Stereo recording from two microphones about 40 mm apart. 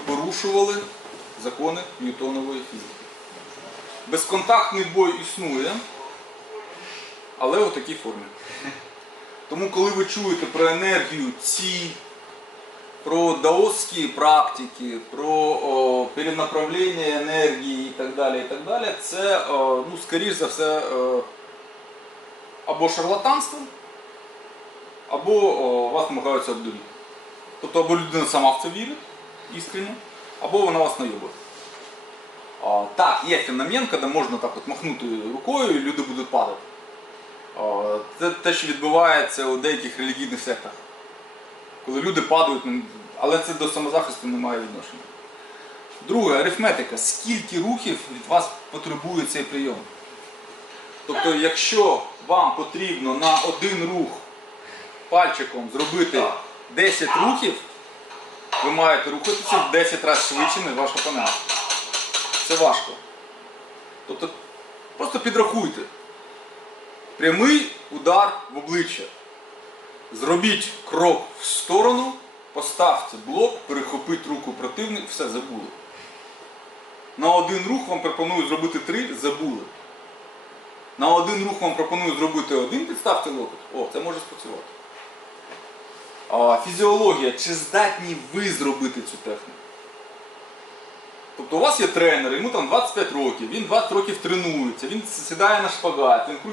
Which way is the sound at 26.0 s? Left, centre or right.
Centre.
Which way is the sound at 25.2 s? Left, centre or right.
Centre.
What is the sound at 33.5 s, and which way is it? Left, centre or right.
Speech, left.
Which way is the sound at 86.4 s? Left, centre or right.
Left.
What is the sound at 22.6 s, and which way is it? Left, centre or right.
Speech, left.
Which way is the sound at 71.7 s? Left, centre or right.
Left.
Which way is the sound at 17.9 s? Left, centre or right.
Left.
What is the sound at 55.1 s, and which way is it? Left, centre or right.
Speech, left.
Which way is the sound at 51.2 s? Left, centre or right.
Left.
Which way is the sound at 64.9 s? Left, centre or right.
Left.